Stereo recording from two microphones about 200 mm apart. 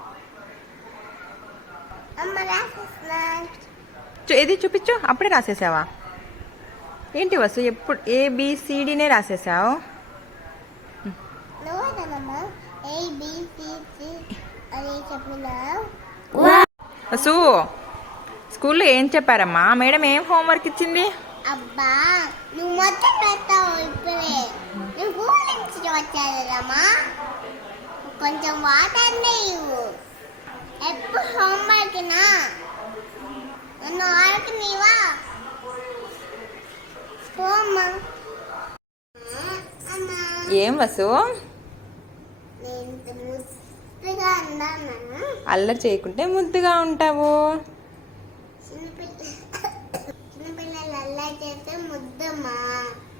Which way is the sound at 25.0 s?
20° right (ahead or behind).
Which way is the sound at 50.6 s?
15° right (ahead or behind).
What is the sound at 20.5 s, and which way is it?
A woman's voice, 15° left (ahead or behind).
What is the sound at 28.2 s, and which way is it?
A child's voice, 25° right (ahead or behind).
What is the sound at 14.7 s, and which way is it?
A child's voice, 20° right (ahead or behind).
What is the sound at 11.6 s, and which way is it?
Babbling, 15° right (ahead or behind).